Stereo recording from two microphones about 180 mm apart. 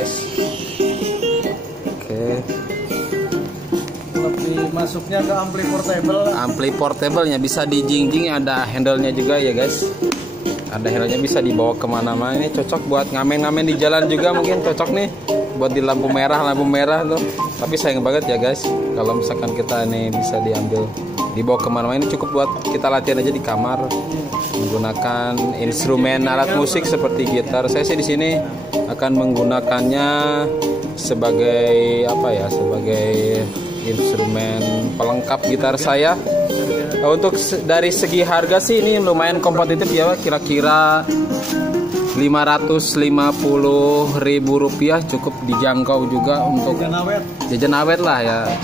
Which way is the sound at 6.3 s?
5° right (ahead or behind).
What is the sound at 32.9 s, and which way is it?
Music, 25° right (ahead or behind).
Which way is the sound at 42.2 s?
5° left (ahead or behind).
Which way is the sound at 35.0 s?
5° left (ahead or behind).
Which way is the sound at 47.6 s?
5° left (ahead or behind).